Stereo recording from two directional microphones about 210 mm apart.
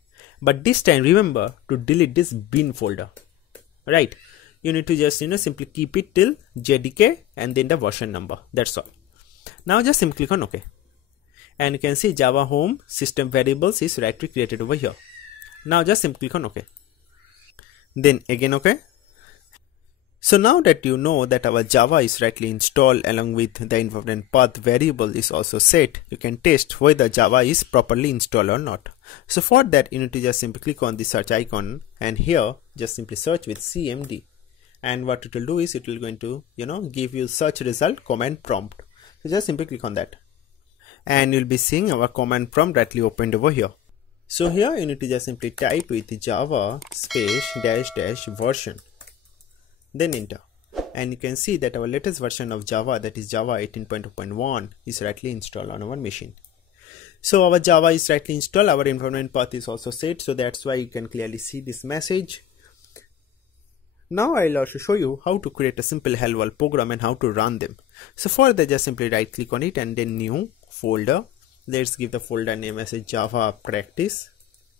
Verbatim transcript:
But this time remember to delete this bin folder, right? You need to just, you know, simply keep it till J D K and then the version number. That's all. Now just simply click on OK. And you can see Java home system variables is rightly created over here. Now just simply click on OK. Then again OK. So now that you know that our Java is rightly installed along with the important path variable is also set, you can test whether Java is properly installed or not. So for that you need to just simply click on the search icon and here just simply search with C M D. And what it will do is it will going to, you know, give you search result command prompt. So just simply click on that. And you'll be seeing our command prompt rightly opened over here. So here you need to just simply type with Java space dash dash version. Then enter. And you can see that our latest version of Java, that is Java eighteen point oh point one, is rightly installed on our machine. So our Java is rightly installed, our environment path is also set, so that's why you can clearly see this message. Now I'll also show you how to create a simple hello world program and how to run them. So for that just simply right click on it and then new folder. Let's give the folder name as a Java practice.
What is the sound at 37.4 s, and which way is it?
Speech, 30° left (ahead or behind).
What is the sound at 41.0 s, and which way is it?
Speech, 45° left (ahead or behind).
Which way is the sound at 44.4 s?
25° left (ahead or behind).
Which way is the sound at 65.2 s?
35° left (ahead or behind).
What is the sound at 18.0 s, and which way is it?
Speech, 45° left (ahead or behind).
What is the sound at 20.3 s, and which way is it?
Speech, 40° left (ahead or behind).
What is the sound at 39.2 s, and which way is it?
Speech, 15° left (ahead or behind).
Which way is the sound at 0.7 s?
50° left (ahead or behind).